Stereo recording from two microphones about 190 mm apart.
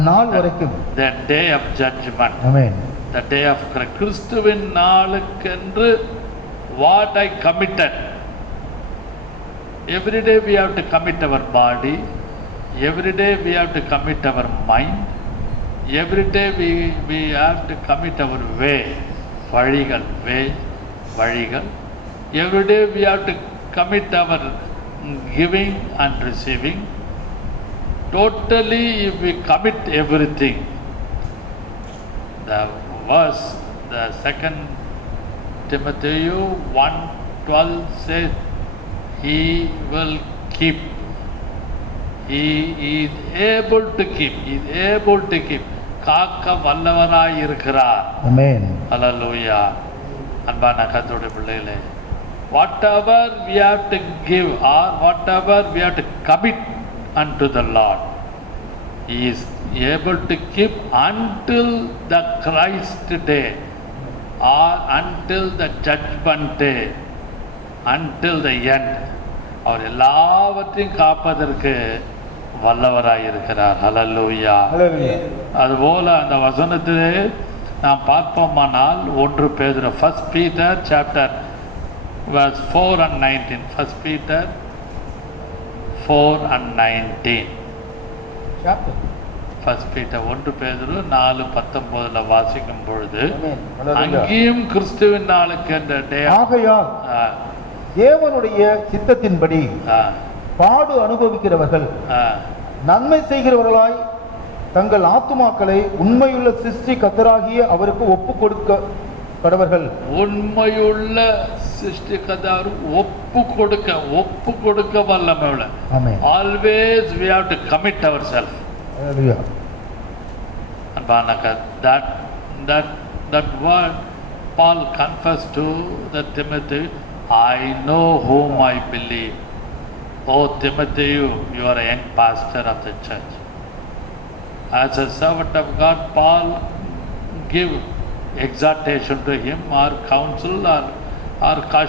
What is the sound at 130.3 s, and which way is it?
A man's voice, 55° left (ahead or behind).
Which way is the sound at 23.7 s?
55° left (ahead or behind).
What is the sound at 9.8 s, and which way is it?
Speech, 55° left (ahead or behind).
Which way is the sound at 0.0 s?
55° left (ahead or behind).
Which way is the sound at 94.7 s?
55° left (ahead or behind).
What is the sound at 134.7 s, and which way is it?
A man's voice, 55° left (ahead or behind).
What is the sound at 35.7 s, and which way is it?
A man's voice, 55° left (ahead or behind).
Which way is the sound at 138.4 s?
55° left (ahead or behind).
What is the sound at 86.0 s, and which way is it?
A man's voice, 55° left (ahead or behind).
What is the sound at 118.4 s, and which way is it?
A man's voice, 55° left (ahead or behind).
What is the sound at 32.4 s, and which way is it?
A man's voice, 55° left (ahead or behind).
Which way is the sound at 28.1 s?
55° left (ahead or behind).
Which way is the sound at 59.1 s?
55° left (ahead or behind).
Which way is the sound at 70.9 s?
55° left (ahead or behind).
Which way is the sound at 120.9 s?
55° left (ahead or behind).